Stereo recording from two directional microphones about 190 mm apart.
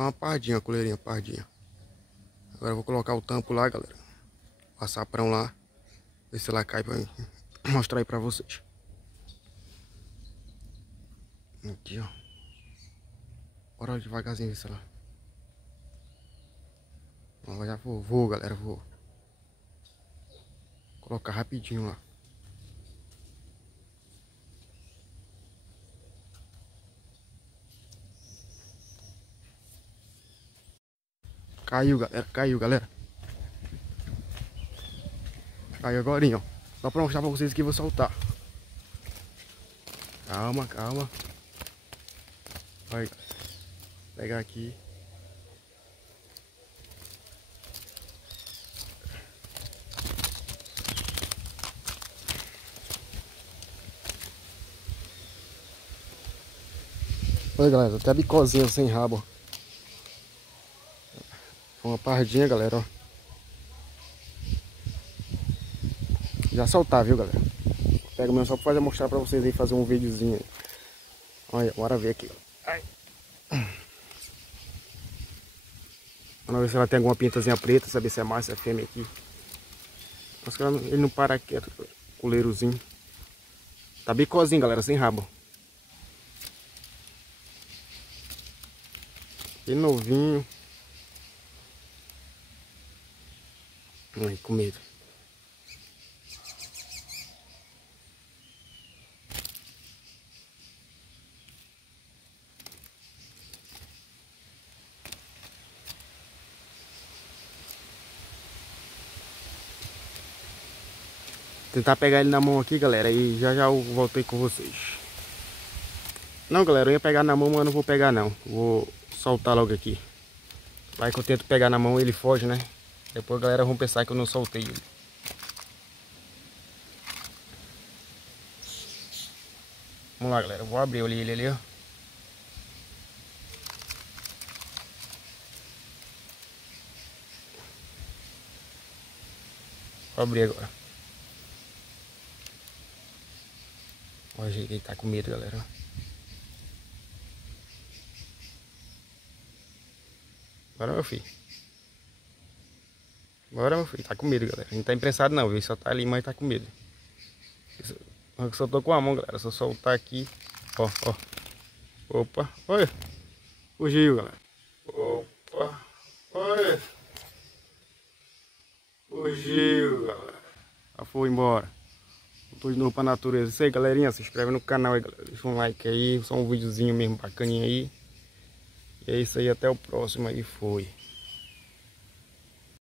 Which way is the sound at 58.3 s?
5° right (ahead or behind).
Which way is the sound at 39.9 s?
25° right (ahead or behind).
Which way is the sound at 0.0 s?
5° right (ahead or behind).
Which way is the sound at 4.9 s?
Centre (ahead or behind).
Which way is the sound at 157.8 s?
5° right (ahead or behind).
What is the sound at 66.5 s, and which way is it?
Speech, 15° right (ahead or behind).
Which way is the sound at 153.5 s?
Centre (ahead or behind).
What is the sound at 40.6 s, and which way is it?
Speech, 5° right (ahead or behind).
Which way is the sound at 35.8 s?
Centre (ahead or behind).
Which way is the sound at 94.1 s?
Centre (ahead or behind).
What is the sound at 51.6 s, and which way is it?
Clip-clop, centre (ahead or behind).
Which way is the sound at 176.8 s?
5° right (ahead or behind).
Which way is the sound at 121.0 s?
5° right (ahead or behind).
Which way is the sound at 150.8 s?
Centre (ahead or behind).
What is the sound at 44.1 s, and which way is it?
Speech, 5° right (ahead or behind).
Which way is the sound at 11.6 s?
10° right (ahead or behind).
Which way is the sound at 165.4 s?
Centre (ahead or behind).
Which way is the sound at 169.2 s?
5° right (ahead or behind).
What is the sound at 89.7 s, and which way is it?
Speech, 20° right (ahead or behind).